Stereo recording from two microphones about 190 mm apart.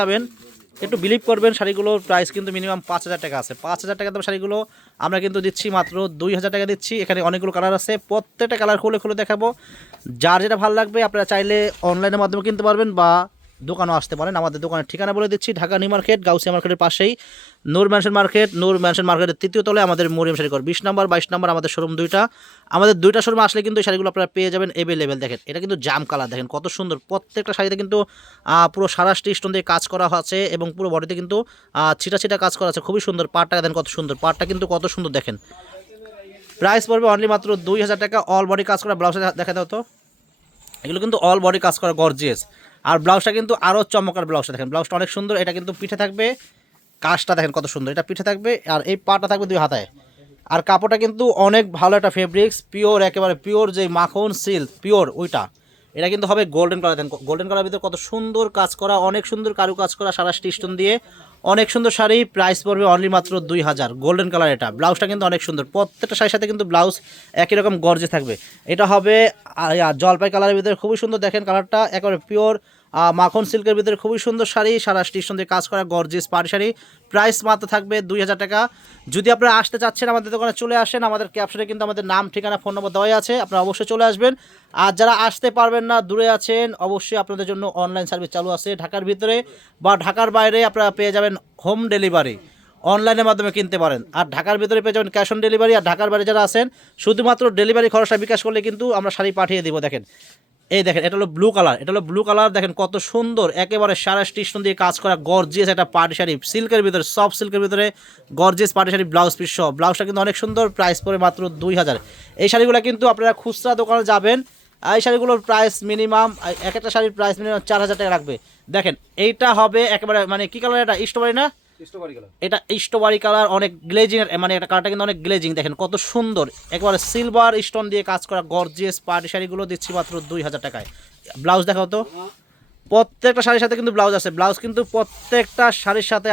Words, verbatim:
যাবেন একটু বিলিভ করবেন, শাড়িগুলোর প্রাইস কিন্তু মিনিমাম পাঁচ হাজার টাকা আছে। পাঁচ হাজার টাকা দাম শাড়িগুলো আমরা কিন্তু দিচ্ছি মাত্র দুই হাজার টাকা দিচ্ছি। এখানে অনেকগুলো কালার আছে, প্রত্যেকটা কালার খুলে খুলে দেখাবো। যার যেটা ভালো লাগবে আপনারা চাইলে অনলাইনের মাধ্যমে কিনতে পারবেন বা দোকানও আসতে পারেন। আমাদের দোকানের ঠিকানা বলে দিচ্ছি, ঢাকা নিউ মার্কেট, গাউসিয়া মার্কেটের পাশেই নূর ম্যানশন মার্কেট। নূর ম্যানশন মার্কেটের তৃতীয় তলায় আমাদের মরিয়ম শাড়িঘর, বিশ নম্বর বাইশ নম্বর আমাদের শোরুম দুইটা। আমাদের দুইটা শোরুমে আসলে কিন্তু এই শাড়িগুলো আপনারা পেয়ে যাবেন অ্যাভেলেবেল। দেখেন এটা কিন্তু জাম কালার, দেখেন কত সুন্দর। প্রত্যেকটা শাড়িতে কিন্তু পুরো সারাশটি স্টোন দিয়ে কাজ করা আছে এবং পুরো বডিতে কিন্তু ছিটা ছিটা কাজ করা আছে, খুবই সুন্দর। পাড়টা দেখেন কত সুন্দর, পাড়টা কিন্তু কত সুন্দর দেখেন। প্রাইস পড়বে অনলি মাত্র দুই হাজার টাকা। অল বডি কাজ করা, ব্লাউজটা দেখা দাও তো, এগুলো কিন্তু অল বডি কাজ করা গর্জিয়াস। আর ব্লাউজটা কিন্তু আরও চমৎকার, ব্লাউজটা দেখেন, ব্লাউজটা অনেক সুন্দর। এটা কিন্তু পিঠে থাকবে, কাজটা দেখেন কত সুন্দর, এটা পিঠে থাকবে আর এই পাটা থাকবে দুই হাতায়। আর কাপড়টা কিন্তু অনেক ভালো একটা ফেব্রিক্স, পিওর, একেবারে পিওর, যে মাখন সিল্ক পিওর ওইটা। এটা কিন্তু হবে গোল্ডেন কালার, দেখেন গোল্ডেন কালার ভিতরে কত সুন্দর কাজ করা, অনেক সুন্দর কারু কাজ করা, সারা স্টোন দিয়ে অনেক সুন্দর শাড়ি। প্রাইস পড়বে অনলি মাত্র দুই হাজার। গোল্ডেন কালার এটা, ব্লাউজটা কিন্তু অনেক সুন্দর। প্রত্যেকটা শাড়ির সাথে কিন্তু ব্লাউজ একই রকম গর্জে থাকবে। এটা হবে জলপাই কালারের ভিতরে, খুবই সুন্দর দেখেন কালারটা, একেবারে পিওর মাখন সিল্কের ভিতরে খুবই সুন্দর শাড়ি, সারা স্টেশন দিয়ে কাজ করা গর্জিয়াস পাড় শাড়ি। প্রাইস মাত্র থাকবে দুই হাজার টাকা। যদি আপনারা আসতে চাচ্ছেন আমাদের দোকানে চলে আসেন, আমাদের ক্যাপশনে কিন্তু আমাদের নাম, ঠিকানা, ফোন নম্বর দেওয়াই আছে, আপনারা অবশ্যই চলে আসবেন। আর যারা আসতে পারবেন না, দূরে আছেন, অবশ্যই আপনাদের জন্য অনলাইন সার্ভিস চালু আছে। ঢাকার ভিতরে বা ঢাকার বাইরে আপনারা পেয়ে যাবেন হোম ডেলিভারি, অনলাইনের মাধ্যমে কিনতে পারেন। আর ঢাকার ভিতরে পেয়ে যাবেন ক্যাশ অন ডেলিভারি। আর ঢাকার বাইরে যারা আছেন শুধুমাত্র ডেলিভারি খরচটা বিকাশ করলে কিন্তু আমরা শাড়ি পাঠিয়ে দিব। দেখেন এই দেখেন, এটা হলো ব্লু কালার, এটা হলো ব্লু কালার, দেখেন কত সুন্দর, একেবারে সারা স্টেশন দিয়ে কাজ করা গর্জিয়াস একটা পার্টি শাড়ি, সিল্কের ভিতরে, সফট সিল্কের ভিতরে gorgeous party sari, blouse piece সহ। ব্লাউজটা কিন্তু অনেক সুন্দর। প্রাইস পড়ে মাত্র দুই হাজার। এই শাড়িগুলো কিন্তু আপনারা খুচরা দোকানে যাবেন, এই শাড়িগুলোর প্রাইস মিনিমাম, এক একটা শাড়ির প্রাইস মিনিমাম চার হাজার টাকা রাখবে। দেখেন এইটা হবে একেবারে মানে কি কালার, এটা স্ট্রবেরি না, এটা স্ট্রবেরি কালার, অনেক গ্লেজিং, মানে এটা কালারটা কিন্তু অনেক গ্লেজিং, দেখেন কত সুন্দর, একেবারে সিলভার স্টোন দিয়ে কাজ করা গর্জিয়াস পার্টি শাড়িগুলো দিচ্ছি মাত্র দুই হাজার টাকায়। ব্লাউজ দেখাও তো, প্রত্যেকটা শাড়ির সাথে কিন্তু ব্লাউজ আছে, ব্লাউজ কিন্তু প্রত্যেকটা শাড়ির সাথে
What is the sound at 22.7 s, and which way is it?
Speech, centre (ahead or behind).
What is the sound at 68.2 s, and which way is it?
Speech, 5° left (ahead or behind).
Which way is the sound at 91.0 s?
Centre (ahead or behind).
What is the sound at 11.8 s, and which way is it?
Speech, 20° left (ahead or behind).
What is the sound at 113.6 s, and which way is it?
Speech, centre (ahead or behind).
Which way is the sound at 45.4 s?
5° left (ahead or behind).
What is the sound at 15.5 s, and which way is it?
Speech, 20° right (ahead or behind).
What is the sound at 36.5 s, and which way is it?
Speech, centre (ahead or behind).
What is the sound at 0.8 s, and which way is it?
Speech, 10° left (ahead or behind).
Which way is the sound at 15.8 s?
35° right (ahead or behind).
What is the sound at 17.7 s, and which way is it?
Speech, 10° left (ahead or behind).